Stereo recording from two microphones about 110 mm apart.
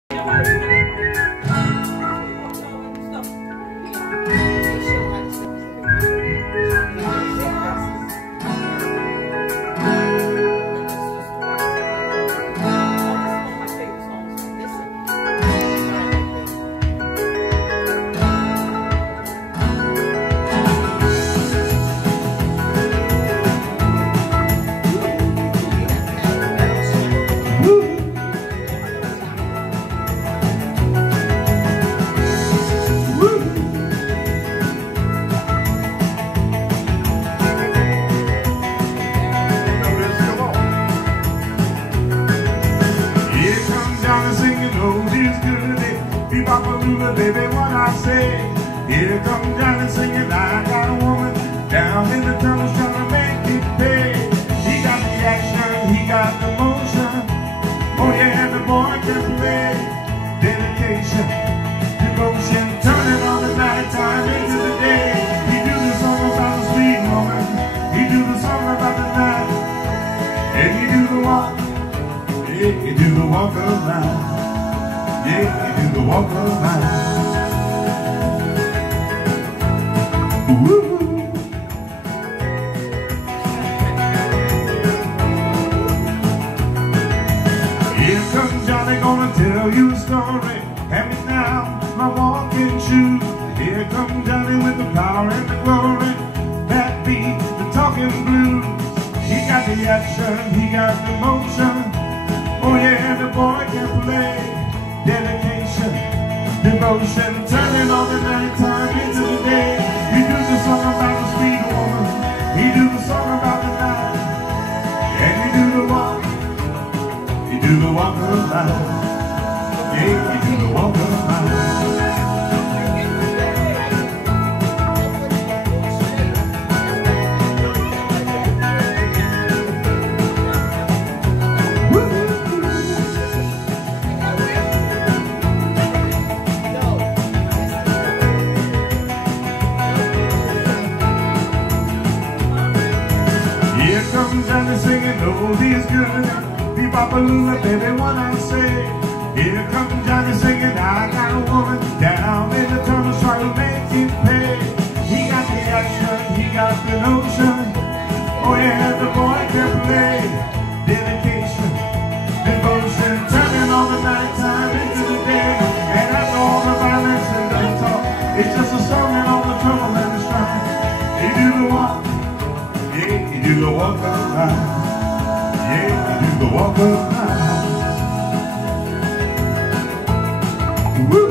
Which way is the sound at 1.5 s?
45° right (ahead or behind).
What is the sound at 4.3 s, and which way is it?
Music, 35° right (ahead or behind).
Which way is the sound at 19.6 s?
30° right (ahead or behind).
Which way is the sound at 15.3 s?
45° right (ahead or behind).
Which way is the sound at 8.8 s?
25° right (ahead or behind).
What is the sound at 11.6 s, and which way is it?
Organ, 25° right (ahead or behind).